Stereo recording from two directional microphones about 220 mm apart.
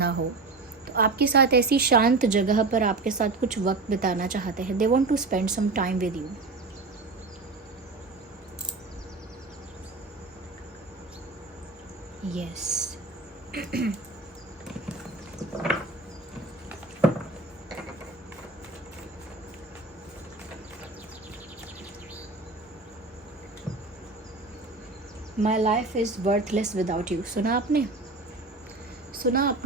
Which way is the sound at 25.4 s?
35° right (ahead or behind).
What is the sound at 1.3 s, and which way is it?
A woman's voice, 45° right (ahead or behind).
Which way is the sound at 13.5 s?
45° right (ahead or behind).